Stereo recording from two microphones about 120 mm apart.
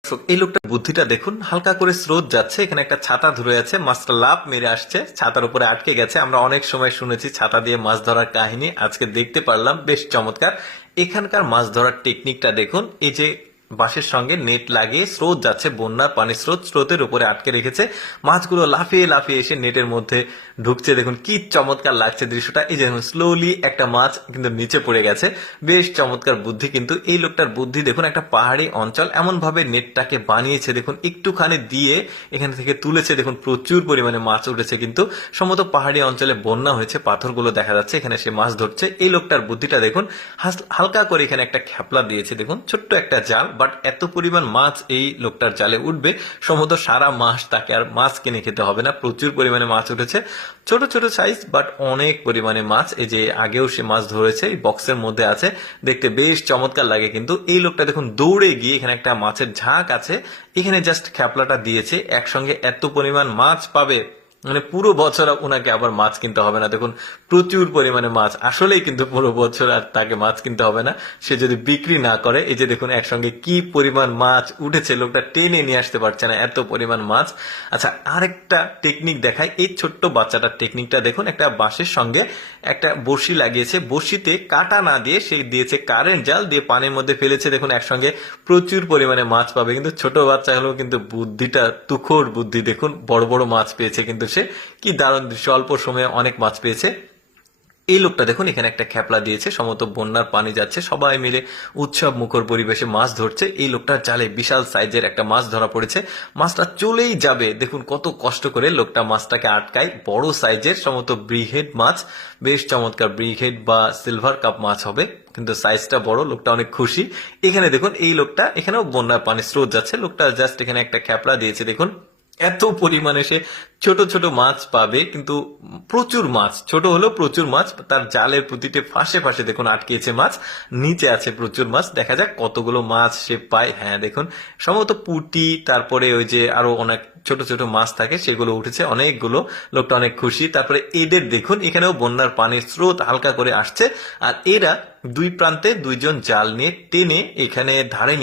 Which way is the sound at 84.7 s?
30° left (ahead or behind).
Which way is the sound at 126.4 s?
40° left (ahead or behind).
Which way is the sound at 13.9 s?
15° left (ahead or behind).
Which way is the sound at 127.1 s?
25° left (ahead or behind).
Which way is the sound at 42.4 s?
40° left (ahead or behind).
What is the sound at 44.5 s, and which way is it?
A man's voice, 40° left (ahead or behind).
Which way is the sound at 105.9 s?
25° left (ahead or behind).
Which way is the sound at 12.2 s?
40° left (ahead or behind).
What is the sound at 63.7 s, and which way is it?
A man's voice, 35° left (ahead or behind).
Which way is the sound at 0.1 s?
25° left (ahead or behind).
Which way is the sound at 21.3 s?
25° left (ahead or behind).